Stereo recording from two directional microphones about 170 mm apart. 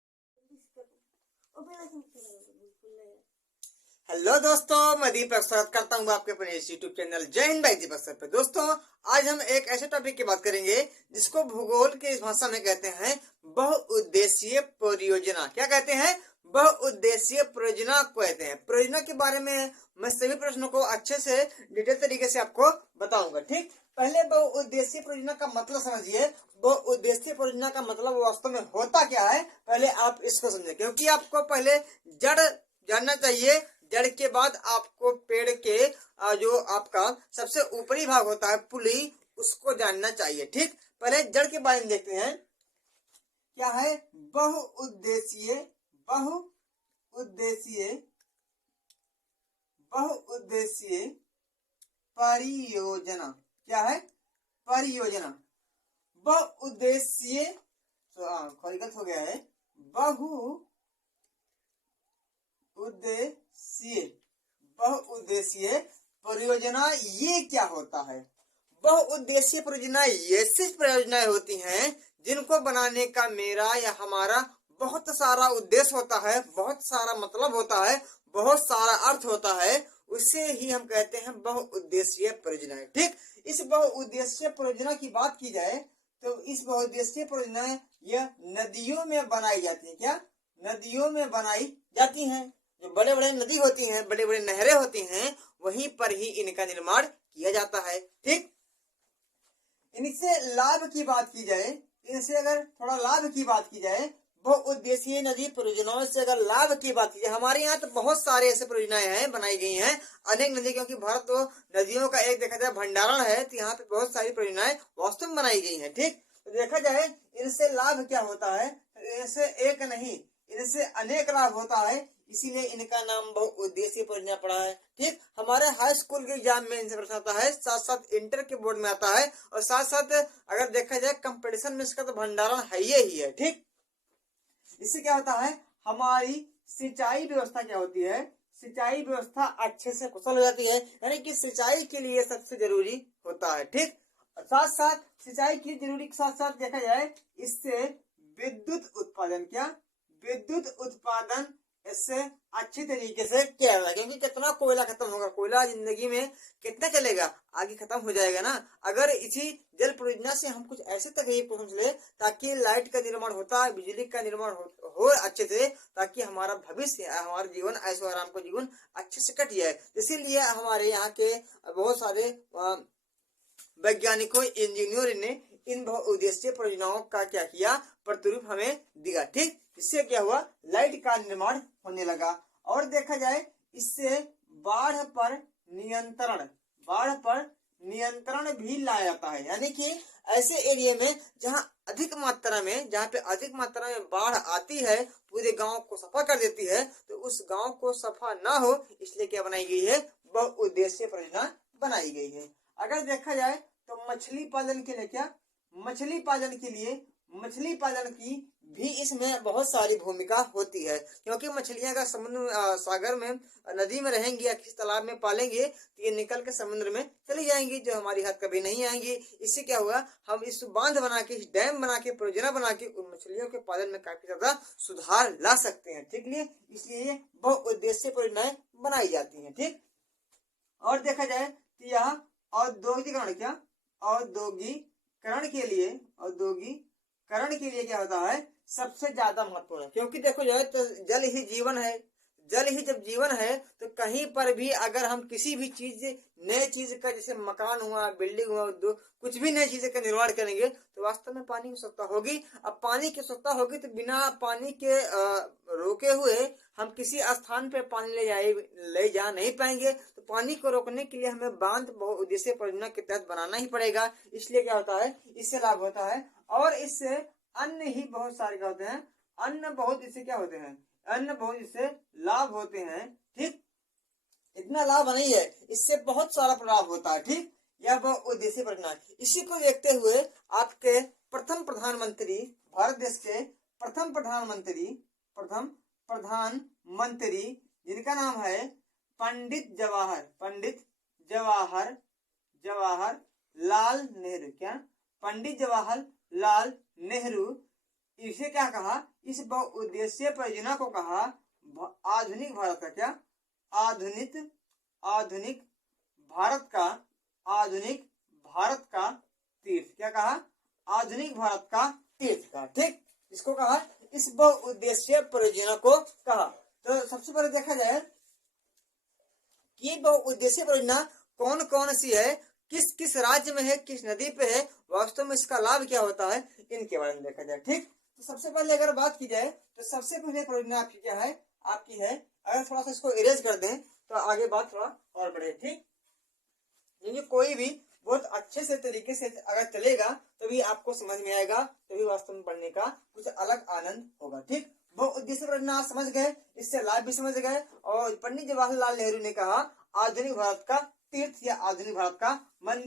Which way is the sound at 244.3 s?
Centre (ahead or behind).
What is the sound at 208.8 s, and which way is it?
Speech, 25° left (ahead or behind).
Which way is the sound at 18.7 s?
15° left (ahead or behind).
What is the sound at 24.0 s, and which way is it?
Speech, 25° left (ahead or behind).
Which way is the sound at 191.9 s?
Centre (ahead or behind).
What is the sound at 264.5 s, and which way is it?
Speech, 15° left (ahead or behind).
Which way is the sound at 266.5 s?
Centre (ahead or behind).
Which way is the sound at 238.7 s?
15° left (ahead or behind).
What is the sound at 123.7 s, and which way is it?
Speech, 40° left (ahead or behind).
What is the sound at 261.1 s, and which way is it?
A woman's voice, 15° left (ahead or behind).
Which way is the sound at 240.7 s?
25° left (ahead or behind).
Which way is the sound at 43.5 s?
20° left (ahead or behind).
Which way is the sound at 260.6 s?
Centre (ahead or behind).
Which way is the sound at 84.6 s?
25° left (ahead or behind).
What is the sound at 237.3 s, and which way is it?
Speech, centre (ahead or behind).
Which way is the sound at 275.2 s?
35° left (ahead or behind).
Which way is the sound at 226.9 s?
20° left (ahead or behind).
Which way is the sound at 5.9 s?
5° left (ahead or behind).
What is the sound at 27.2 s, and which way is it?
Speech, 25° left (ahead or behind).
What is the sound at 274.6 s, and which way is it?
Speech, 20° left (ahead or behind).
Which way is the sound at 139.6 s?
15° left (ahead or behind).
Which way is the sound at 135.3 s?
5° left (ahead or behind).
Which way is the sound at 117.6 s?
15° left (ahead or behind).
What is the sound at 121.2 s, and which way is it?
A woman's voice, 20° left (ahead or behind).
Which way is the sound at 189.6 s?
20° left (ahead or behind).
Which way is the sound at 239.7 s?
40° left (ahead or behind).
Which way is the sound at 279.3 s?
30° left (ahead or behind).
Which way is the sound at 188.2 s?
10° left (ahead or behind).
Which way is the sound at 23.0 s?
20° left (ahead or behind).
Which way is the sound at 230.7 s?
5° left (ahead or behind).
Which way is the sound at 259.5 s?
15° right (ahead or behind).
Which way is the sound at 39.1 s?
15° right (ahead or behind).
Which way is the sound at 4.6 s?
Centre (ahead or behind).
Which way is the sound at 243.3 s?
Centre (ahead or behind).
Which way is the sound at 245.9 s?
20° right (ahead or behind).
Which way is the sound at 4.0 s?
20° right (ahead or behind).